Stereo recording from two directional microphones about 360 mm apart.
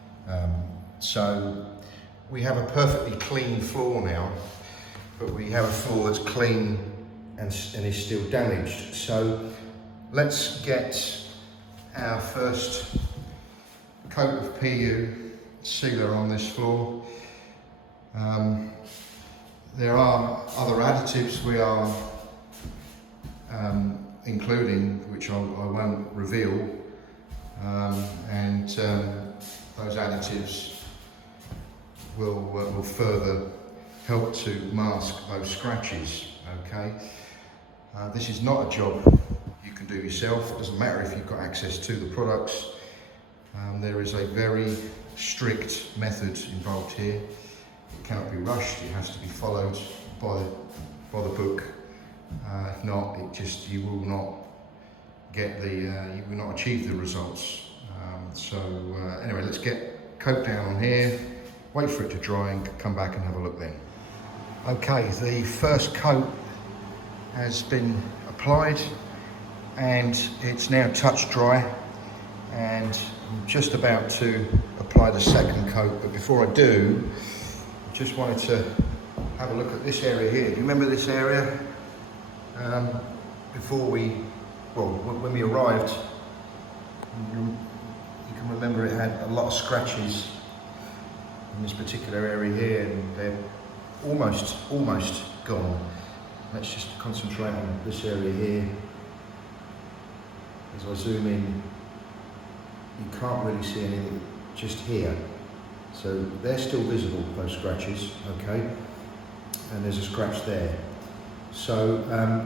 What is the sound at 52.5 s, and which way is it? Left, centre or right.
Speech, centre.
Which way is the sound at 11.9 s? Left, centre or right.
Centre.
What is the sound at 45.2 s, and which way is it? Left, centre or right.
Speech, centre.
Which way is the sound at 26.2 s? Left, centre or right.
Centre.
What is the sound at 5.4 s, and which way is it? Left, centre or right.
A man's voice, centre.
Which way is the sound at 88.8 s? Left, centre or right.
Centre.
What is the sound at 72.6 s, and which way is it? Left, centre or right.
Speech, centre.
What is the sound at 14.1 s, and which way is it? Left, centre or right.
A man's voice, centre.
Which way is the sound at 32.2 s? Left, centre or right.
Centre.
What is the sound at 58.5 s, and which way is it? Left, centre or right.
Speech, centre.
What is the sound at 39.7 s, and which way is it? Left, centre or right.
A man's voice, centre.